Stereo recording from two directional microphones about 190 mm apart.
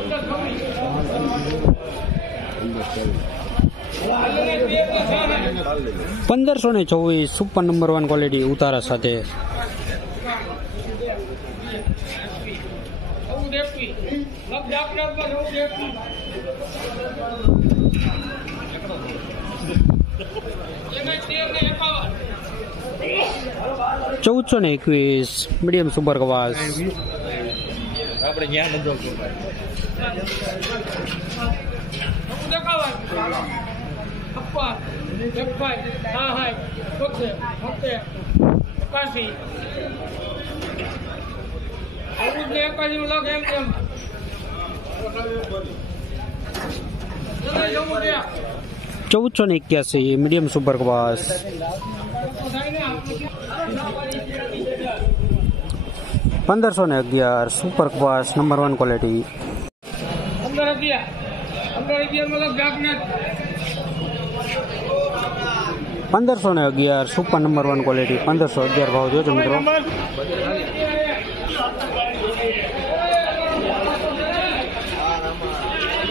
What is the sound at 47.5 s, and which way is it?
A man's voice, 15° left (ahead or behind).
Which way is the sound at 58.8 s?
20° left (ahead or behind).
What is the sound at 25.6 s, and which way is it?
Speech, 15° left (ahead or behind).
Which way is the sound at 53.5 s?
Centre (ahead or behind).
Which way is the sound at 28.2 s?
65° left (ahead or behind).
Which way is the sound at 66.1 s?
15° left (ahead or behind).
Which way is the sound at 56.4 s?
15° left (ahead or behind).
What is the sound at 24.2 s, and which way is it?
Speech, 35° left (ahead or behind).